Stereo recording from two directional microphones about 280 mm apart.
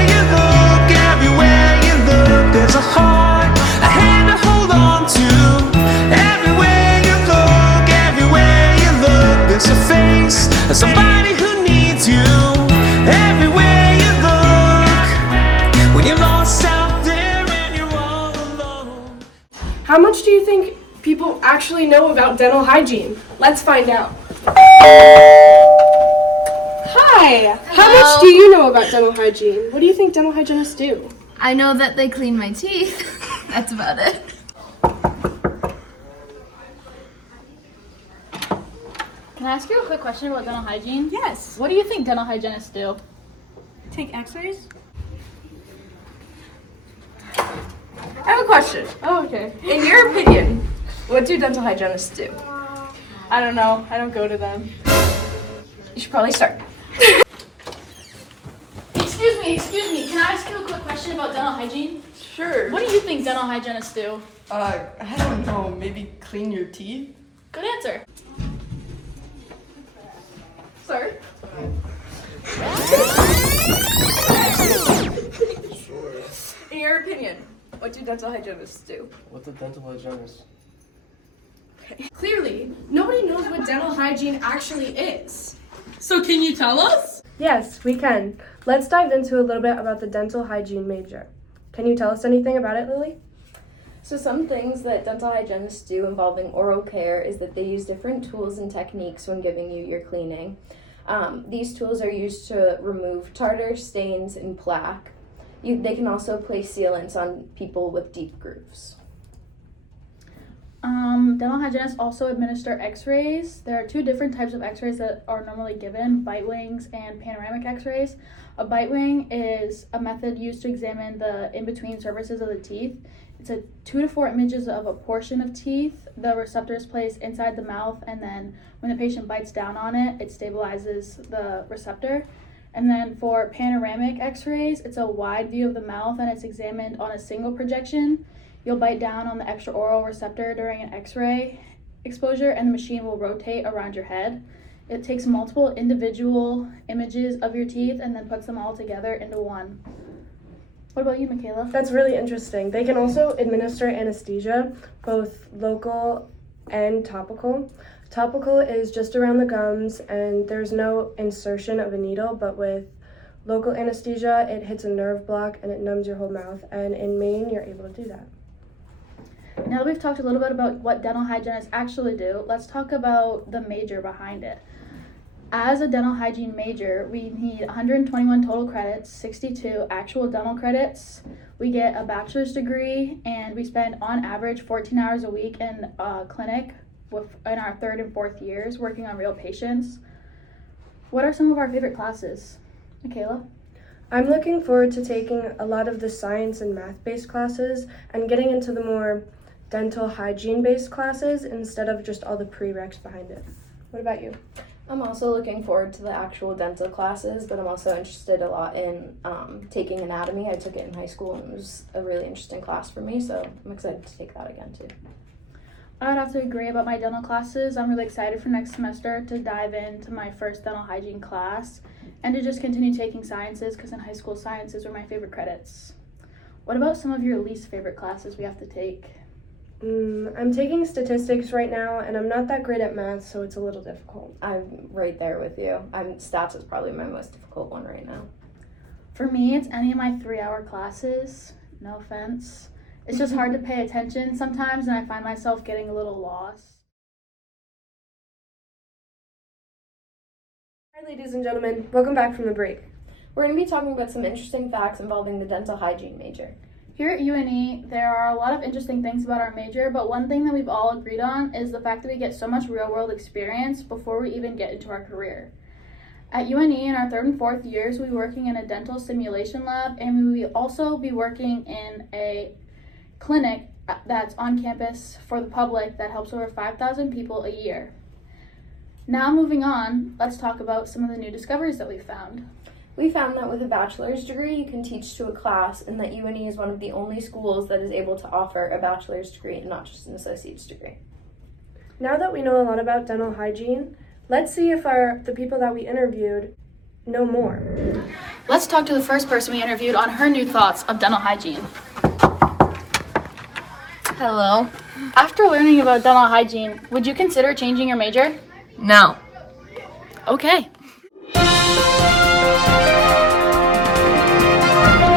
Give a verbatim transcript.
you look, everywhere you look, there's a heart, a hand to hold on to. Everywhere you look, everywhere you look, there's a face, somebody who needs you. Everywhere you look, when you're lost out there and you're all alone. How much do you think people actually know about dental hygiene? Let's find out. Hi! Hello. How much do you know about dental hygiene? What do you think dental hygienists do? I know that they clean my teeth. That's about it. Can I ask you a quick question about dental hygiene? Yes. What do you think dental hygienists do? Take x-rays? I have a question. Oh, okay. In your opinion, what do dental hygienists do? I don't know. I don't go to them. You should probably start. Excuse me, excuse me. Can I ask you a quick question about dental hygiene? Sure. What do you think dental hygienists do? Uh, I don't know. Maybe clean your teeth? Good answer. Sorry. In your opinion, what do dental hygienists do? What do dental hygienists? Okay. Clearly, nobody knows what dental hygiene actually is. So can you tell us? Yes, we can. Let's dive into a little bit about the dental hygiene major. Can you tell us anything about it, Lily? So some things that dental hygienists do involving oral care is that they use different tools and techniques when giving you your cleaning. Um, these tools are used to remove tartar, stains, and plaque. You, they can also place sealants on people with deep grooves. Um, dental hygienists also administer x-rays. There are two different types of x-rays that are normally given, bite wings and panoramic x-rays. A bite wing is a method used to examine the in-between surfaces of the teeth. It's a two to four images of a portion of teeth. The receptor is placed inside the mouth, and then when the patient bites down on it, it stabilizes the receptor. And then for panoramic x-rays, it's a wide view of the mouth, and it's examined on a single projection. You'll bite down on the extraoral receptor during an x-ray exposure, and the machine will rotate around your head. It takes multiple individual images of your teeth and then puts them all together into one. What about you, Michaela? That's really interesting. They can also administer anesthesia, both local and topical. Topical is just around the gums, and there's no insertion of a needle, but with local anesthesia, it hits a nerve block and it numbs your whole mouth, and in Maine, you're able to do that. Now that we've talked a little bit about what dental hygienists actually do, let's talk about the major behind it. As a dental hygiene major, we need one hundred twenty-one total credits, sixty-two actual dental credits. We get a bachelor's degree, and we spend on average fourteen hours a week in a clinic with, in our third and fourth years working on real patients. What are some of our favorite classes? Michaela? I'm looking forward to taking a lot of the science and math-based classes and getting into the more dental hygiene-based classes instead of just all the prereqs behind it. What about you? I'm also looking forward to the actual dental classes, but I'm also interested a lot in um, taking anatomy. I took it in high school, and it was a really interesting class for me, so I'm excited to take that again too. I'd have to agree about my dental classes. I'm really excited for next semester to dive into my first dental hygiene class and to just continue taking sciences, because in high school sciences were my favorite credits. What about some of your least favorite classes we have to take? Mm, I'm taking statistics right now, and I'm not that great at math, so it's a little difficult. I'm right there with you. I'm stats is probably my most difficult one right now. For me, it's any of my three-hour classes. No offense. It's just hard to pay attention sometimes, and I find myself getting a little lost. Hi, ladies and gentlemen. Welcome back from the break. We're going to be talking about some interesting facts involving the dental hygiene major. Here at U N E, there are a lot of interesting things about our major, but one thing that we've all agreed on is the fact that we get so much real-world experience before we even get into our career. At U N E, in our third and fourth years, we'll be working in a dental simulation lab, and we will also be working in a clinic that's on campus for the public that helps over five thousand people a year. Now moving on, let's talk about some of the new discoveries that we found. We found that with a bachelor's degree, you can teach to a class, and that U N E is one of the only schools that is able to offer a bachelor's degree and not just an associate's degree. Now that we know a lot about dental hygiene, let's see if our the people that we interviewed know more. Let's talk to the first person we interviewed on her new thoughts of dental hygiene. Hello. After learning about dental hygiene, would you consider changing your major? No. Okay.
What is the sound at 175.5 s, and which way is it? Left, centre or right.
A woman's voice, centre.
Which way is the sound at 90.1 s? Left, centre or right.
Centre.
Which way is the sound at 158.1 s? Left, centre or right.
Centre.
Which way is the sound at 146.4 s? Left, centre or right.
Centre.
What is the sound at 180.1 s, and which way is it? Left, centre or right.
A woman's voice, centre.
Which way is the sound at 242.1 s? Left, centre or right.
Centre.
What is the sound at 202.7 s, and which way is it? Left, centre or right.
Speech, centre.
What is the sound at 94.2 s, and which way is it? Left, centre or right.
A woman's voice, centre.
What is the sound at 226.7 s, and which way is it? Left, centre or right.
A woman's voice, centre.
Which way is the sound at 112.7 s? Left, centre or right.
Centre.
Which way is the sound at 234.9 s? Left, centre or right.
Centre.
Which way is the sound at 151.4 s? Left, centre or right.
Centre.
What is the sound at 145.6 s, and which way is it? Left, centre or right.
Speech, left.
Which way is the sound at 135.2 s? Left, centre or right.
Centre.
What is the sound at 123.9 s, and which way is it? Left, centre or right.
A woman's voice, centre.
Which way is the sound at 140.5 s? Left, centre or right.
Centre.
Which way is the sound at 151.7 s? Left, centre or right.
Centre.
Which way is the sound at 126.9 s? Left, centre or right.
Centre.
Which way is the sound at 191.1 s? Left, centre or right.
Centre.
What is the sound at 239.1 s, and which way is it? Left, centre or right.
A woman's voice, centre.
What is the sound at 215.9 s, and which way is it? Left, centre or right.
A woman's voice, centre.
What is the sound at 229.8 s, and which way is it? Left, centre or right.
A woman's voice, centre.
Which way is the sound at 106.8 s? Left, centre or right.
Centre.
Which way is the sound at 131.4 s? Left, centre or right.
Centre.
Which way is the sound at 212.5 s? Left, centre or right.
Centre.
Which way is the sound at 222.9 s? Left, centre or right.
Centre.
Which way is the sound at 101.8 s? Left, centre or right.
Right.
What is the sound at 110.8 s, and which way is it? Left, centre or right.
Speech, centre.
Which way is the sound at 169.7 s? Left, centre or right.
Centre.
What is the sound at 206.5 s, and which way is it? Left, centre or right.
Speech, centre.